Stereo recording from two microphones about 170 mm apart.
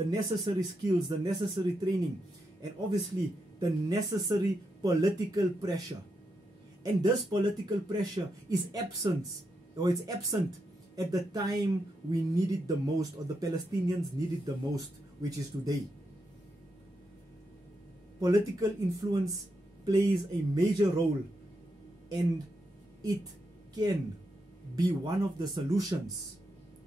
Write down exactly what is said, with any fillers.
the necessary skills, the necessary training, and obviously the necessary political pressure. And this political pressure is absent, or it's absent at the time we need it the most, or the Palestinians need it the most, which is today. Political influence plays a major role, and it can be one of the solutions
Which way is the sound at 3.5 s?
20° right (ahead or behind).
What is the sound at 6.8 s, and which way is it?
Speech, 25° right (ahead or behind).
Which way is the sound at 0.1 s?
25° right (ahead or behind).